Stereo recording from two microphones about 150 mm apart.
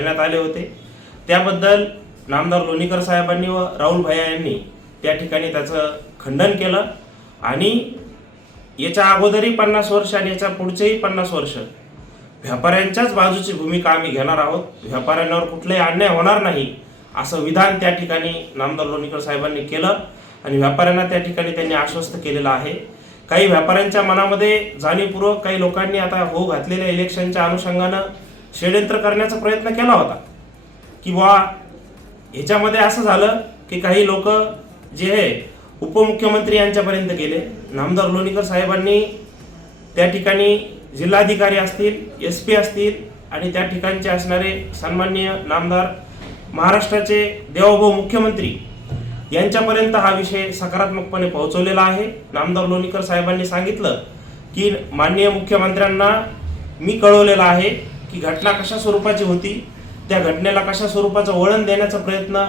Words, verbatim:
आले होते। त्याबद्दल नामदार लोणीकर साहेबांनी व राहुल भैया यांनी त्या ठिकाणी त्याचं खंडन केलं आणि याच्या अगोदरही पन्नास वर्ष आणि याच्या पुढचेही पन्नास वर्ष व्यापाऱ्यांच्याच बाजूची भूमिका आम्ही घेणार आहोत, व्यापाऱ्यांवर कुठलाही अन्याय होणार नाही असं विधान त्या ठिकाणी नामदार लोणीकर साहेबांनी केलं आणि व्यापाऱ्यांना त्या ठिकाणी त्यांनी आश्वस्त केलेलं आहे। काही व्यापाऱ्यांच्या मनामध्ये जाणीवपूर्वक काही लोकांनी आता हो घातलेल्या इलेक्शनच्या अनुषंगानं षडयंत्र करण्याचा प्रयत्न केला होता की वा ह्याच्यामध्ये असं झालं की काही लोक जे आहे उपमुख्यमंत्री यांच्यापर्यंत गेले। नामदार लोणीकर साहेबांनी त्या ठिकाणी जिल्हाधिकारी असतील, एस पी असतील आणि त्या ठिकाणचे असणारे सन्माननीय नामदार महाराष्ट्राचे देवभाऊ मुख्यमंत्री यांच्यापर्यंत हा विषय सकारात्मकपणे पोहोचवलेला आहे। नामदार लोणीकर साहेबांनी सांगितलं की माननीय मुख्यमंत्र्यांना मी कळवलेलं आहे की घटना कशा स्वरूपाची होती, त्या घटनेला कशा स्वरूपाचं वळण देण्याचा प्रयत्न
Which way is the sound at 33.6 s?
15° left (ahead or behind).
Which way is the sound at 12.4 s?
15° left (ahead or behind).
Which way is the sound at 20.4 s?
15° left (ahead or behind).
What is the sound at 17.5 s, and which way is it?
A man's voice, 15° left (ahead or behind).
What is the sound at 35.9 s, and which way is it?
Speech, 15° left (ahead or behind).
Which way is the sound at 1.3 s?
10° left (ahead or behind).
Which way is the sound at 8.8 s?
15° left (ahead or behind).